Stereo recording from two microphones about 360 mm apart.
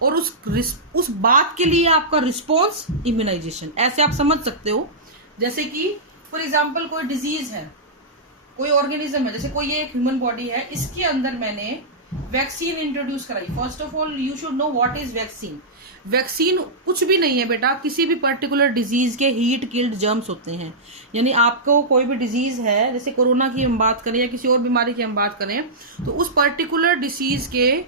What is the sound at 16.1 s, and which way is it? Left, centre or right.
Speech, right.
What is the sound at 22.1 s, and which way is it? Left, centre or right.
A woman's voice, right.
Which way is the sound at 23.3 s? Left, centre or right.
Centre.